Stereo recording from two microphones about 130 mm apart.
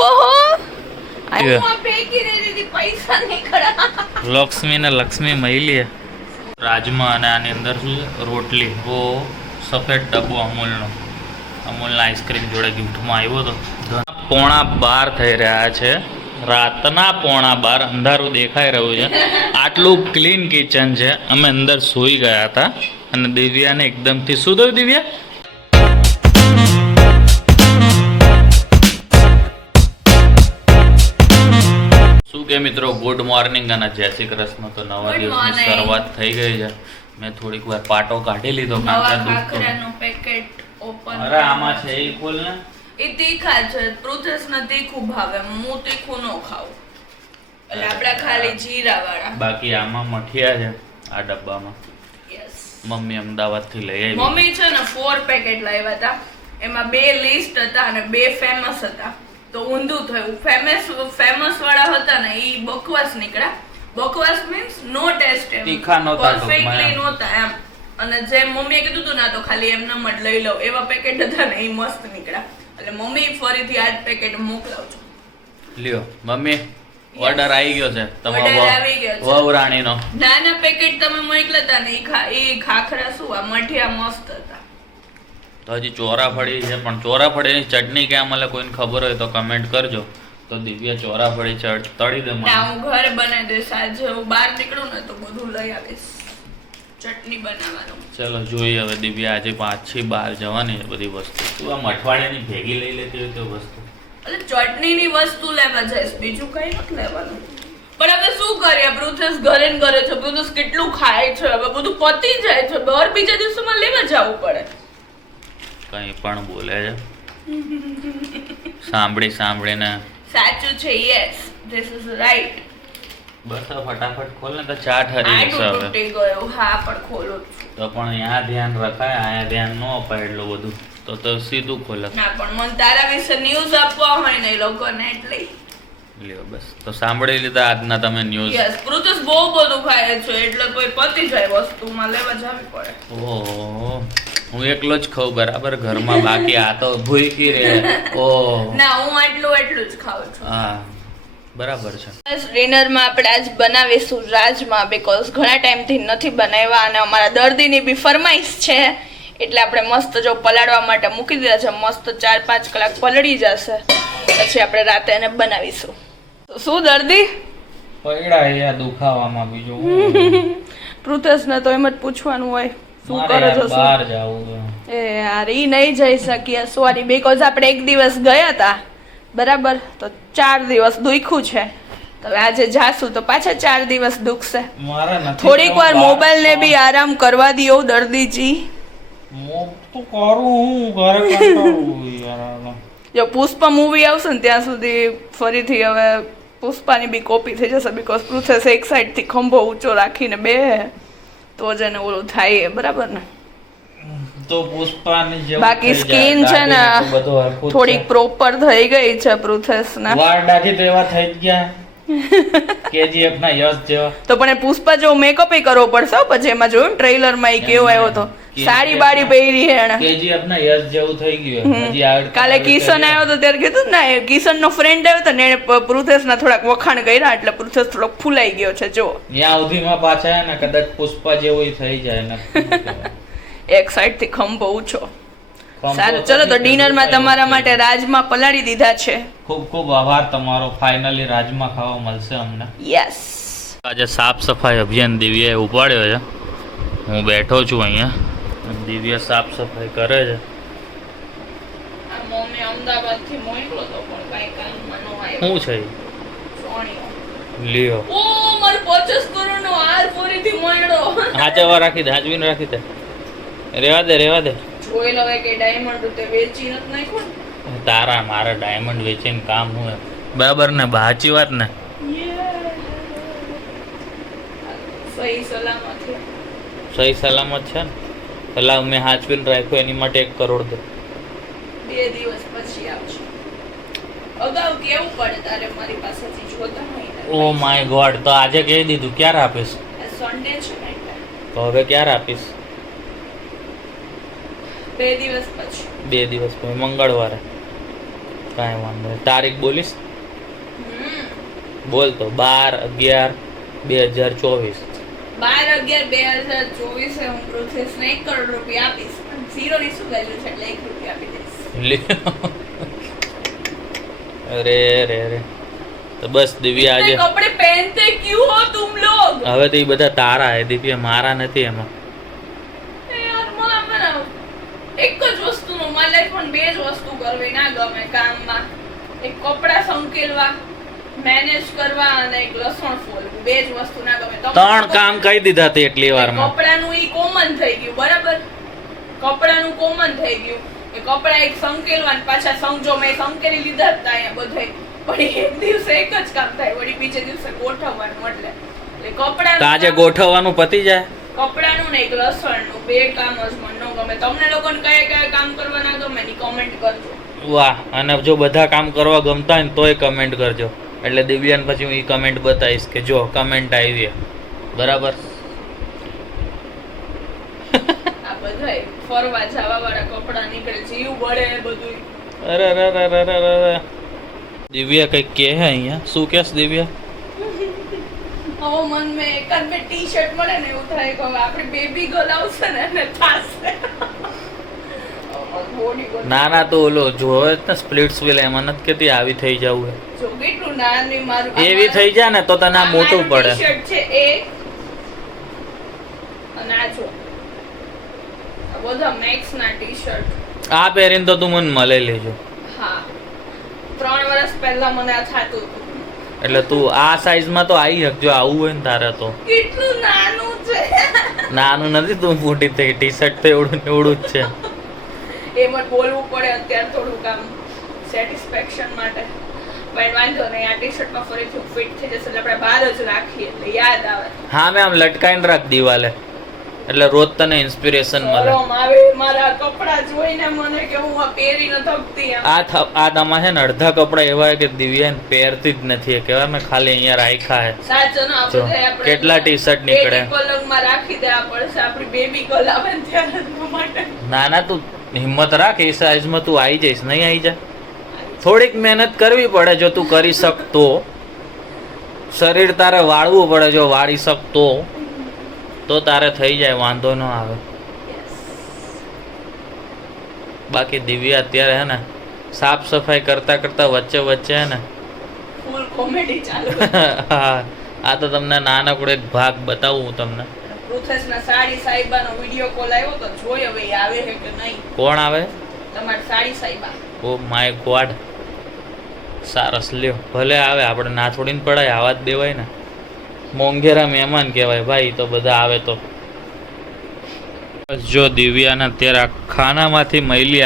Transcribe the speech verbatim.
લક્ષ્મી ને લક્ષ્મી મહિલી રાજમા અને આની અંદર શું રોટલી વો સફેદ ડબ્બો અમૂલનો અમૂલના આઈસ્ક્રીમ જોડે ગિફ્ટમાં આવ્યો હતો. પોણા બાર થઈ રહ્યા છે, રાતના પોણા બાર, અંધારું દેખાઈ રહ્યું છે. આટલું ક્લીન કિચન છે. અમે અંદર સૂઈ ગયા હતા અને દિવ્યાને એકદમથી શું થયું દિવ્યા? શું કે મિત્રો, ગુડ મોર્નિંગ અને જય શ્રી કૃષ્ણ. તો નવા દિવસની શરૂઆત થઈ ગઈ છે. મેં થોડીક વાર પાટો કાઢી લીધો કારણ કે ખાખરાનું પેકેટ ઓપન અરે આમાં છે એ ખોલ ને. એ તીખા છે, પૃથેશને તીખું ભાવે, હું તીખું ન ખાઉં એટલે આપણે ખાલી જીરા વાળા. બાકી આમાં મઠિયા છે આ ડબ્બામાં. યસ, મમ્મી અમદાવાદ થી લઈ આવી. મમ્મી છે ને ફોર પેકેટ લાવ્યા હતા, એમાં બે લિસ્ટ હતા અને બે ફેમસ હતા. તો ઊંધું થયું. ફેમસ ફેમસ વાળા હતા ને ઈ બકવાસ નીકળ્યા. બકવાસ મીન્સ નો ટેસ્ટ, એમ તીખા નહોતા, પરફેક્ટલી નહોતા એમ. અને જે મમ્મીએ કીધું હતું ના તો ખાલી એમના મત લઈ લઉં એવા પેકેટ હતા ને ઈ મસ્ત નીકળ્યા. એટલે મમ્મી ફરીથી આ પેકેટ મોકલાવજો. લ્યો મમ્મી, ઓર્ડર આવી ગયો છે તમારો વહુરાણીનો. નાના પેકેટ તમે મોકલ્યા હતા ને ઈ ખાખરા શું આ મઠિયા મસ્ત હતા. તો હજી ચોરાફળી છે, પણ ચોરાફળીની ચટણી ક્યાં મળે કોઈને ખબર હોય તો કમેન્ટ કરજો. તો દિવ્યા ચોરાફળી ચટ તળી દે. ના, હું ઘરે બનાવી દઈશ. આજે હું બહાર નીકળું ને તો બધું લઈ આવીશ ચટણી બનાવવાનું. ચલો જોઈએ હવે દિવ્યા આજે પાછી બહાર જવાની છે બધી વસ્તુ. તું આ મઠવાડિયાની ભેગી લઈ લેતી હોય તો વસ્તુ એટલે ચટણીની વસ્તુ લેવા જઈશ, બીજું કઈ નથી લેવાનું. પણ હવે શું કરીએ, પૃથેશ ઘરે ને ઘરે છે. પૃથેશ કેટલું ખાય છે, હવે બધું પતી જાય છે. બહાર બીજા દિવસોમાં લેવા જવું પડે. કઈ પણ બોલે છે, સાંભળી સાંભળીને. સાચું છે. Yes, this is right. બસ ફટાફટ ખોલ ને તો ચા ઠરી જશે હવે. તૂટી ગયો. હા પણ ખોલો તો પણ અહીંયા ધ્યાન રખાય, આયા ધ્યાન ન અપાય એટલું બધું તો તો સીધું ખોલે. ના પણ મને તારા વિશે ન્યૂઝ આપવા હોય ને લોકોને એટલે લ્યો બસ. તો સાંભળી લીધા આજના તમે ન્યૂઝ. યસ, પૃથેશ બહુ બધું ખાય છે એટલે કોઈ પતી જાય વસ્તુમાં લેવા જવી પડે. ઓહો, હું એકલો જ ખાઉં બરાબર ઘરમાં, બાકી આ તો ભૂખી રહે. ઓહ ના, હું એટલું એટલું જ ખાઉં છું. હા બરાબર છે. ડિનરમાં આપણે આજ બનાવીશું રાજમા, બીકોઝ ઘણા ટાઈમથી નથી બનાવ્યા અને અમારા દર્દીની બી ફરમાઈશ છે એટલે આપણે મસ્ત જો પલાળવા માટે મૂકી દીધા છે. મસ્ત ચાર પાંચ કલાક પલળી જશે પછી આપણે રાતે એને બનાવીશું. શું દર્દી પડ્યા યાર દુખાવામાં? બીજું પૃથેશને તો એમ જ પૂછવાનું હોય શું કરો છો? બહાર જાવું એ યાર ઈ નહીં જઈ શકીએ સોરી, બીકોઝ આપણે એક દિવસ ગયા હતા બરાબર, તો ચાર દિવસ દુખ્યું છે. તો આજે જાશું તો પાછા ચાર દિવસ દુખશે. થોડીક વાર મોબાઈલ ને બી આરામ કરવા દો દર્દીજી. જો પુષ્પા મૂવી આવશે ને ત્યાં સુધી ફરીથી હવે પુષ્પાની બી કોપી થઈ જશે, બીકોઝ પૃથેશ એક સાઈડ થી ખંભો ઊંચો રાખીને બે તો જ એને ઓલું થાય બરાબર ને. તો પુષ્પાની જેવું બાકી સ્કિન છે ને થોડીક પ્રોપર થઈ ગઈ છે પૃથેશ ના. વાળ દાઢી તો એવા થઈ ગયા કેજીએફ ના યશ જેવા. તો પણ પુષ્પા જેવો મેકઅપ એ કરવો પડશે પછી. એમાં જોયું ટ્રેલર માં એ કેવો આવ્યો તો, સાડી બાડી પહેરી હે એને. કેજીએફ ના યશ જેવું થઈ ગયું. હજી આગળ કાલે કિશન આવ્યો તો ત્યારે કીધું ને, કિશન નો ફ્રેન્ડ આવ્યો તો ને એને પૃથેશ ના થોડાક વખાણ કર્યા એટલે પૃથેશ થોડોક ફૂલાઈ ગયો છે. જો ત્યાં સુધીમાં પાછા ને કદાચ પુષ્પા જેવું થઈ જાય ને એક સાઈડ થી ખંભો ઊંચો. સારું ચલો, તો ડિનર માં તમારા માટે રાજમા પલાળી દીધા છે. ખૂબ ખૂબ આભાર તમારો. ફાઇનલી રાજમા ખાવા મળશે અમને. યસ, આજે સાફ સફાઈ અભિયાન દિવ્યાએ ઉપાડ્યો છે. હું બેઠો છું અહીંયા, દિવ્યા સાફ સફાઈ કરે છે. આ મમ્મી અમદાવાદ થી મોકલો તો પણ કાઈ કામમાં નો આવ્યો. શું છે? સોણિયો. લ્યો. ઓ માર પચાસ કરોડ નો હાર ફરીથી મળ્યો. હાચવા રાખી દે, હાચવીને રાખી દે. રેવા દે, રેવા દે. જોઈ લો કે ડાયમંડ તે વેચી નત નાખ્યો. તારા મારા ડાયમંડ વેચીને કામ હું બરાબર ને? સાચી વાત ને? સહી સલામત છે. સહી સલામત છે ને? પેલા મેં હાચવીને રાખ્યો એની માટે એક કરોડ દે. બે દિવસ પછી આવશે. અગાઉ કેવું પડે તારે મારી પાસેથી જોતા નહીં. ઓ માય ગોડ, તો આજે કહી દીધું. ક્યારે આપીશ? સન્ડે છે ને એટલે. તો હવે ક્યારે આપીશ? બે દિવસ પછી. બે દિવસ પછી મંગળવારે. કાંઈ વાંધો નહીં. તારીખ બોલીશ? બોલ તો. બાર અગિયાર બે હજાર ચોવીસ. બાર અગિયાર બે હજાર ચોવીસ હું પ્રોસેસ ને એક કરોડ રૂપિયા આપીશ. ઝીરો ની શું વેલ્યુ છે એટલે એક રૂપિયા આપી દઈશ. અરે રે રે. તો બસ દિવ્યા આજે કપડે પહેનતે ક્યું હો તુમ લોગ? હવે તો એ બધા તારા હે દિવ્યા, મારા નથી એમાં. યાર મને મને એક જ વસ્તુનો મારી લાઈફમાં બે જ વસ્તુ કરવી ના ગમે કામમાં. એક કપડા સંકેલવા, મેનેજ કરવા અને એક લસણ ફોલવું. બે જ વસ્તુ ના ગમે. ત્રણ કામ કહી દીધા તે એટલી વારમાં. કપડાનું ઈ કોમન થઈ ગયું બરાબર. કપડાનું કોમન થઈ ગયું. એ કપડા એક સંકેલવાન પાછા સમજો મેં સંકેલી લીધા હતા અહીંયા બધાય. પણ એક દિવસે એક જ કામ થાય, વળી બીજે દિવસે ગોઠવવાનું. એટલે એટલે કપડા આજે ગોઠવવાનું પતી જાય. કપડાનું ને એક લસણનું બે કામ જ મને ન ગમે. તમને લોકોને કયા કયા કામ કરવા ના ગમે ની કમેન્ટ કરજો. વાહ. અને જો બધા કામ કરવા ગમતા હોય ને તોય કમેન્ટ કરજો. એટલે દિવ્યાન પછી હું એ કમેન્ટ બતાવીશ કે જો કમેન્ટ આવી બરાબર. આ બધાય ફરવા જવા વાળા કપડા નીકળે, જીવ બળે બધું. અરે અરે અરે અરે અરે. દિવ્યા કઈ કે હે અહીંયા? શું કેસ દિવ્યા? ઓ મન મે એકાદ બે ટી-શર્ટ મળે ને એવું થાય કે આપણી બેબી ગર્લ આવશે ને ને થાશે. ના ના તો ઓલો જોવે ને સ્પ્લિટ્સ વિલ એમાં નથી કેતી આવી થઈ જાવ હે. જો કેટલું નાની મારું એવી થઈ જાય ને તો તને આ મોટું પડે. ટી-શર્ટ છે એક અને આ જો આ બધા મેક્સ ના ટી-શર્ટ. આ પહેરીને તો તું મને મળે લેજો. હા ત્રણ વર્ષ પહેલા મને આ થાતું હતું. એટલે તું આ સાઈઝ માં તો આવી શકજો આવું હોય ને તારે તો. કેટલું નાનું છે. નાનું નથી, તું મોટી થઈ. ટી-શર્ટ તો એવડું એવડું જ છે. એમાં બોલવું પડે અત્યારે થોડું કામ સેટિસ્ફેક્શન માટે. પણ વાંધો નહીં, આ ટી-શર્ટ માં ફરીથી ફિટ થઈ જશે. એટલે આપણે બહાર જ રાખીએ એટલે યાદ આવે. હા મેં આમ લટકાઈને રાખ દિવાલે એટલે રોજ તને ઇન્સ્પિરેશન મળે. આવે મારા કપડા જોઈને મને કે હું આ પહેરી ન થકતી. આ આ તમા છે ને અડધા કપડા એવા કે દિવ્યાન પહેરતી જ નથી. કહેવાય મેં ખાલી અહીંયા રાખ્યા હે. સાચો ને આપણે આપણે કેટલા ટી-શર્ટ નીકળે. પલંગમાં રાખી દે આ પડશે આપણી બેબી ગર્લ આવે ને ત્યારે માટે. ના ના તું હિંમત રાખ. એ સાઈઝમાં તું આવી જઈશ. નહીં આવી જા. થોડીક મહેનત કરવી પડે જો તું કરી શકતો. શરીર તારે વાળવું પડે જો વાળી શકતો તો તારે થઈ જાય, વાંધો ન આવે. બાકી દિવ્યા અત્યારે હે ને સાફ સફાઈ કરતા કરતા વચ્ચે વચ્ચે હે ને ફૂલ કોમેડી ચાલુ. હા આ તો તમને નાનકડો એક ભાગ બતાવું હું તમને. પૃથેશના સાડી સાહેબાનો વિડિયો કોલ આવ્યો તો જોઈ હવે આવે છે કે નહીં. કોણ આવે? તમાર સાડી સાહેબા. Oh my God. સારસ લ્યો ભલે આવે, આપણે ના છોડીને પડાય. આવા જ દેવાય ને. મોંઘેરા મહેમાન કહેવાય ભાઈ. તો બધા આવે તો જો દિવ્યાના અત્યારે ખાનામાંથી મળી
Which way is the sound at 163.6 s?
Centre (ahead or behind).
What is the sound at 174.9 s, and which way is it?
A woman's voice, 5° left (ahead or behind).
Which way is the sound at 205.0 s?
10° left (ahead or behind).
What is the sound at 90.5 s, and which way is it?
Speech, 35° right (ahead or behind).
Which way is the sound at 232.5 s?
Centre (ahead or behind).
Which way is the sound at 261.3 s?
5° left (ahead or behind).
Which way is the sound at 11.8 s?
Centre (ahead or behind).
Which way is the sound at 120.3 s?
40° left (ahead or behind).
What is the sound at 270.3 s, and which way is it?
A man's voice, 30° left (ahead or behind).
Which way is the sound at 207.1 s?
25° left (ahead or behind).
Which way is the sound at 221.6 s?
5° left (ahead or behind).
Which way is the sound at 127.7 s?
5° right (ahead or behind).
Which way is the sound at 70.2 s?
10° left (ahead or behind).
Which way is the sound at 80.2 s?
45° left (ahead or behind).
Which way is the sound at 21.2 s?
80° left.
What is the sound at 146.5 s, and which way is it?
A man's voice, 15° right (ahead or behind).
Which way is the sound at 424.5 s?
20° left (ahead or behind).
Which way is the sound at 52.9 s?
5° right (ahead or behind).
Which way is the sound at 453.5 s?
20° left (ahead or behind).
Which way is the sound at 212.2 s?
5° left (ahead or behind).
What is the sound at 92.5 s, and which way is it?
Music, 50° left (ahead or behind).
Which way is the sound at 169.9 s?
5° left (ahead or behind).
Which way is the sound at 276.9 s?
10° left (ahead or behind).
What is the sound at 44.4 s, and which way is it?
A woman's voice, 25° left (ahead or behind).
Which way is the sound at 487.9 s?
5° right (ahead or behind).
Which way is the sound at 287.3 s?
15° left (ahead or behind).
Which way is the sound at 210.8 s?
20° left (ahead or behind).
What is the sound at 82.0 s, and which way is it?
A woman's voice, 10° left (ahead or behind).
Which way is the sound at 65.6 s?
15° right (ahead or behind).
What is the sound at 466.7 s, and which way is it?
Speech, 15° left (ahead or behind).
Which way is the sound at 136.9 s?
5° left (ahead or behind).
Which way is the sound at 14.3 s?
25° left (ahead or behind).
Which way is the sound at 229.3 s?
15° left (ahead or behind).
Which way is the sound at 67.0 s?
20° left (ahead or behind).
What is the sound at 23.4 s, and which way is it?
A man's voice, 20° left (ahead or behind).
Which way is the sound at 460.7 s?
10° left (ahead or behind).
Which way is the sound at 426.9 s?
10° left (ahead or behind).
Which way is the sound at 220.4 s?
20° left (ahead or behind).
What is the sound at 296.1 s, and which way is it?
A man's voice, 15° left (ahead or behind).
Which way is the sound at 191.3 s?
Centre (ahead or behind).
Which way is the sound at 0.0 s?
5° left (ahead or behind).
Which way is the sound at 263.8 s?
5° left (ahead or behind).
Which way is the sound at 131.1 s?
5° left (ahead or behind).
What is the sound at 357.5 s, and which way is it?
A man's voice, 5° left (ahead or behind).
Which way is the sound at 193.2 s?
Centre (ahead or behind).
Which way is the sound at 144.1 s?
Centre (ahead or behind).